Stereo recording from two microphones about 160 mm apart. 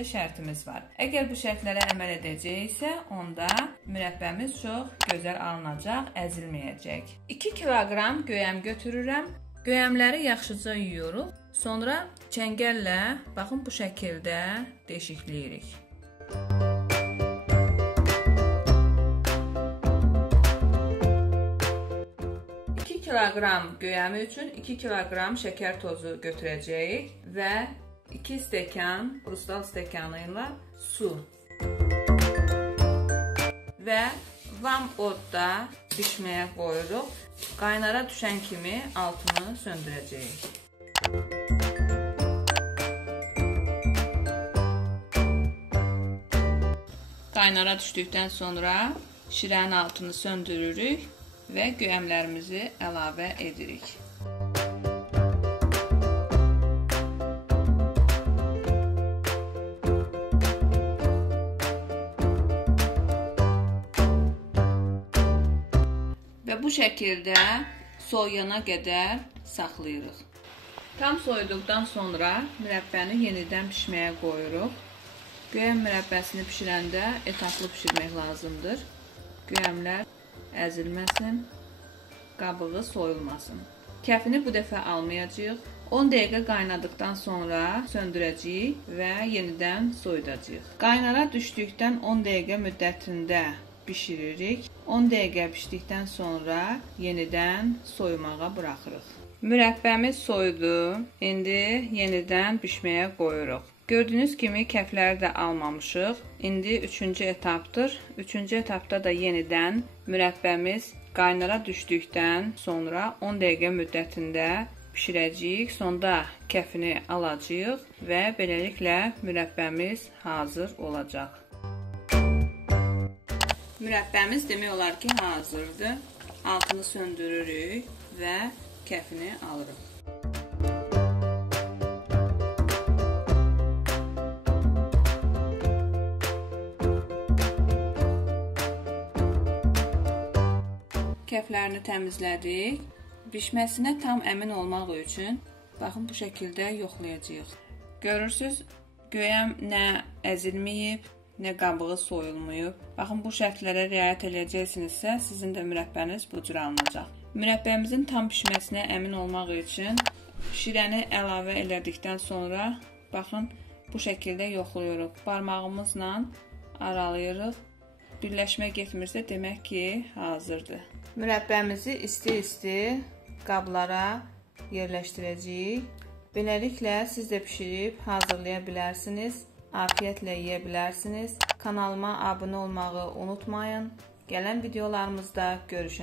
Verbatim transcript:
şərtimiz var. Əgər bu şərtlərə əməl edəcəksə, onda mürəbbəmiz çox gözəl alınacaq, əzilməyəcək. iki kiloqram göyəm götürürəm. Göyəmləri yaxşıca yuyuruq. Sonra çəngəllə, baxın bu şəkildə deşikləyirik. iki kiloqram göyəmi üçün iki kiloqram şəkər tozu götürəcəyik və iki stəkan, brustal stəkanı ilə su və vam odda bişməyə qoyuruq. Qaynara düşən kimi altını söndürəcəyik. Qaynara düşdükdən sonra şirənin altını söndürürük və göyəmlərimizi əlavə edirik. Və bu şəkildə soyuyana qədər saxlayırıq. Tam soyuduqdan sonra mürəbbəni yenidən bişməyə qoyuruq. Göyəm mürəbbəsini bişirəndə etaplı bişirmək lazımdır. Göyəmlər əzilməsin, qabığı soyulmasın. Kəfini bu dəfə almayacağıq. on dəqiqə qaynadıqdan sonra söndürəcəyik və yenidən soyudacağıq. Qaynara düşdükdən on dəqiqə müddətində bişiririk. on dəqiqə pişdikdən sonra yenidən soyumağa buraxırıq. Mürəbbəmiz soyudu. İndi yenidən bişməyə qoyuruq. Gördüyünüz kimi kəfləri də almamışıq. İndi üçüncü etapdır. Üçüncü etapda da yenidən mürəbbəmiz qaynara düşdükdən sonra on dəqiqə müddətində bişirəcəyik. Sonda kəfini alacağıq və beləliklə mürəbbəmiz hazır olacaq. Mürəbbəmiz demək olar ki, hazırdır. Altını söndürürük və kəfini alırıq. Kəflərini təmizlədik. Bişməsinə tam əmin olmaq üçün baxın bu şəkildə yoxlayacağıq. Görürsünüz, göyəm nə əzilməyib, nə qabığı soyulmayıb. Baxın bu şərtlərə riayət edəcəksinizsə, sizin də mürəbbəniz bu cür alınacaq. Mürəbbəmizin tam pişməsinə əmin olmaq üçün şirəni əlavə elədikdən sonra baxın bu şəkildə yoxlayırıq. Barmağımızla aralayırıq. Birləşmə getmirsə demək ki, hazırdır. Mürəbbəmizi isti-isti qablara yerləşdirəcəyik. Beləliklə siz də bişirib hazırlaya bilərsiniz. Afiyətlə yeyə bilərsiniz. Kanalıma abunə olmağı unutmayın. Gələn videolarımızda görüşərik.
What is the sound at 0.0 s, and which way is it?
Speech, 15° left (ahead or behind).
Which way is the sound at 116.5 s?
10° left (ahead or behind).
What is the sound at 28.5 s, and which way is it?
A woman's voice, 10° left (ahead or behind).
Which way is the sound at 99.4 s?
15° left (ahead or behind).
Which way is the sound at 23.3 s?
10° left (ahead or behind).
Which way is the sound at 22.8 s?
10° left (ahead or behind).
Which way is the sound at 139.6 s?
Centre (ahead or behind).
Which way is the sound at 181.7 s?
10° left (ahead or behind).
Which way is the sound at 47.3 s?
45° left (ahead or behind).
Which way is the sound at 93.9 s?
50° right (ahead or behind).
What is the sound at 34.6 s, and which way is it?
Speech, centre (ahead or behind).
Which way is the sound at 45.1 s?
Centre (ahead or behind).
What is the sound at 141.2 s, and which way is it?
Speech, 65° left (ahead or behind).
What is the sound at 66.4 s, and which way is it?
Music, 65° left (ahead or behind).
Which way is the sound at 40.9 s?
Centre (ahead or behind).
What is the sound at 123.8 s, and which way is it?
Speech, 60° left (ahead or behind).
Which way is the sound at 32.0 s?
Centre (ahead or behind).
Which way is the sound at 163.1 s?
45° left (ahead or behind).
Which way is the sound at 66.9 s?
70° left (ahead or behind).